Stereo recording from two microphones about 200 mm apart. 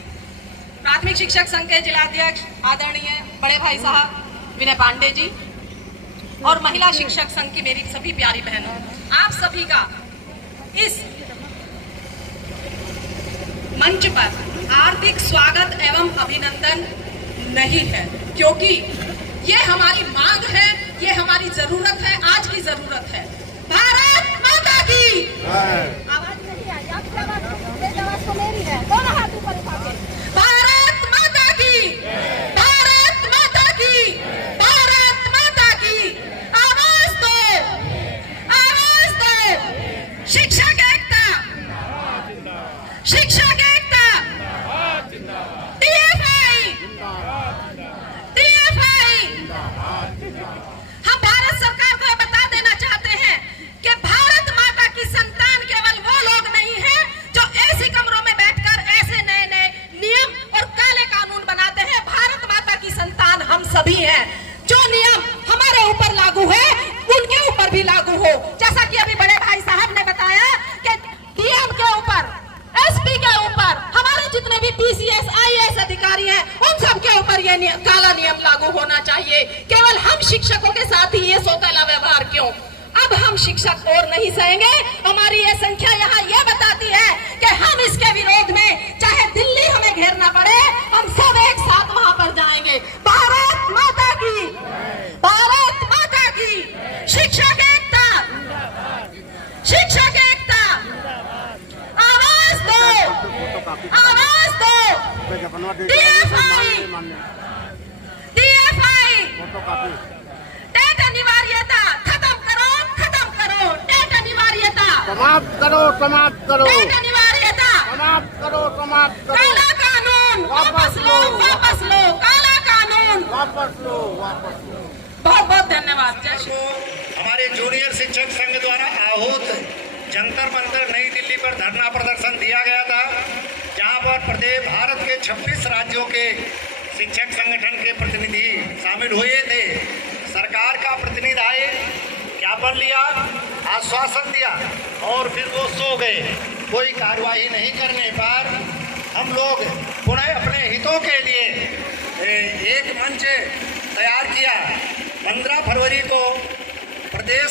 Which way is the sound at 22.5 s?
70° right (ahead or behind).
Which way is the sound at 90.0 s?
45° left (ahead or behind).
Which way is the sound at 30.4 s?
75° right (ahead or behind).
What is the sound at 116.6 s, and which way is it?
Speech, 70° right (ahead or behind).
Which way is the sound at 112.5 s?
60° right (ahead or behind).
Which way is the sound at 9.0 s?
65° right (ahead or behind).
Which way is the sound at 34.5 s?
70° right (ahead or behind).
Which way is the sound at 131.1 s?
60° right (ahead or behind).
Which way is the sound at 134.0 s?
55° right (ahead or behind).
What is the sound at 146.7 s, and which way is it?
Speech, 15° left (ahead or behind).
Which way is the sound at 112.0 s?
55° right (ahead or behind).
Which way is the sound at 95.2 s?
20° right (ahead or behind).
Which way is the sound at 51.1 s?
75° right (ahead or behind).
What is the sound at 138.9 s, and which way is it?
Speech, 60° right (ahead or behind).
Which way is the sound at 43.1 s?
80° right.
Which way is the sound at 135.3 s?
65° right (ahead or behind).